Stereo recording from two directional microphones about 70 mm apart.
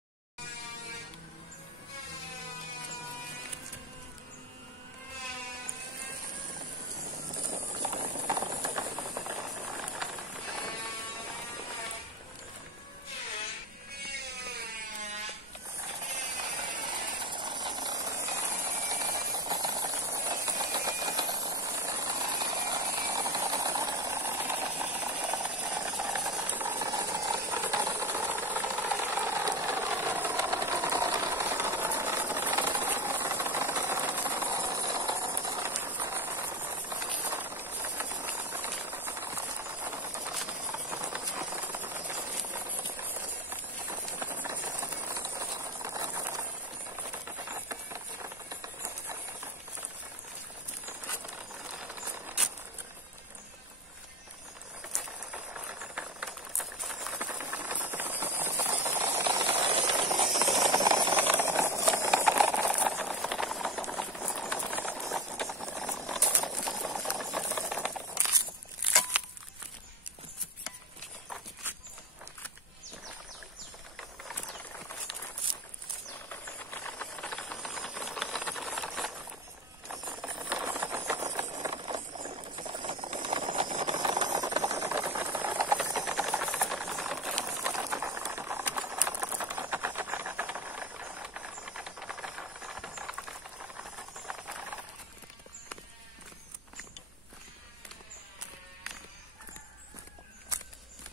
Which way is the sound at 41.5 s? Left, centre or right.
Right.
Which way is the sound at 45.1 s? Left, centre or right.
Right.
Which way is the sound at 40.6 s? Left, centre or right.
Right.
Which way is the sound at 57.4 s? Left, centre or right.
Right.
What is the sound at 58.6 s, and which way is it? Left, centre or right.
Steam, right.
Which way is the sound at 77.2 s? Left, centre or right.
Centre.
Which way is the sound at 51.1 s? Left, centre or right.
Right.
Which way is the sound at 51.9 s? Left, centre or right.
Right.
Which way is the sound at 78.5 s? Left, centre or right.
Centre.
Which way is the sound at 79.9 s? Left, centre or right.
Centre.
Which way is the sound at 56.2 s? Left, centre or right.
Centre.